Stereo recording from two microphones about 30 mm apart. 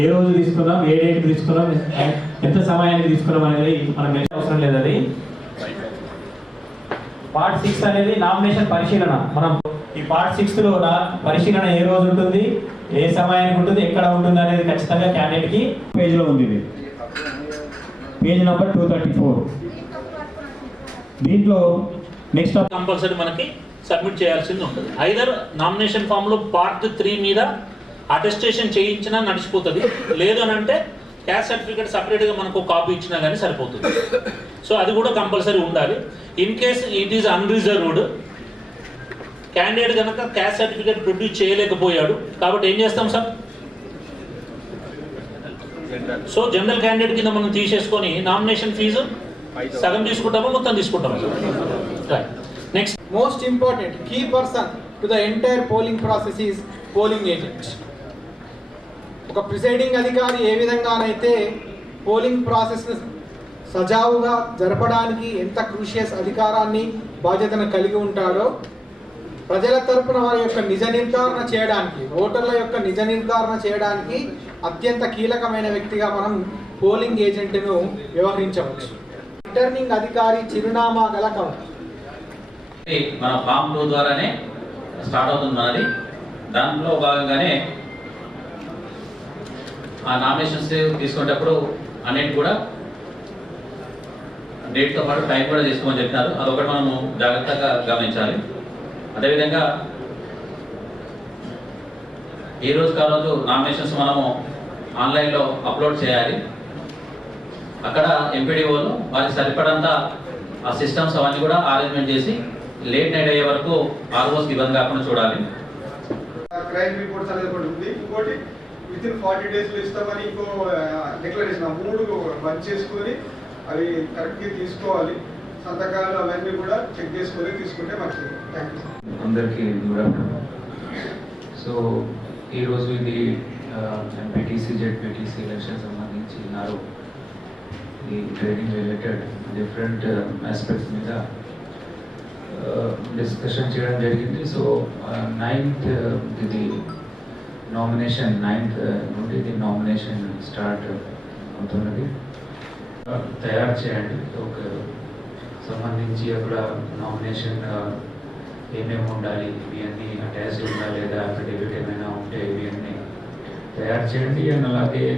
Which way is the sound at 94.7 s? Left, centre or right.
Centre.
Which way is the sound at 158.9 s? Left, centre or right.
Centre.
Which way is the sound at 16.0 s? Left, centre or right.
Centre.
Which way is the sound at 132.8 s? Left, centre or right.
Centre.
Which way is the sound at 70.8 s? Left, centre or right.
Centre.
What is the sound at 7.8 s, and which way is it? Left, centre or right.
Speech, left.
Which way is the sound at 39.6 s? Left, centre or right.
Centre.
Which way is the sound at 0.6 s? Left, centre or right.
Centre.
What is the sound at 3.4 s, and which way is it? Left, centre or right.
A man's voice, centre.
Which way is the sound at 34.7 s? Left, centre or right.
Centre.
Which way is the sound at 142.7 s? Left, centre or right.
Centre.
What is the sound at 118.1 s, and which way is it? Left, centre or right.
A man's voice, centre.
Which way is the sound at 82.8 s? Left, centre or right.
Centre.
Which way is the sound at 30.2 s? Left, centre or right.
Centre.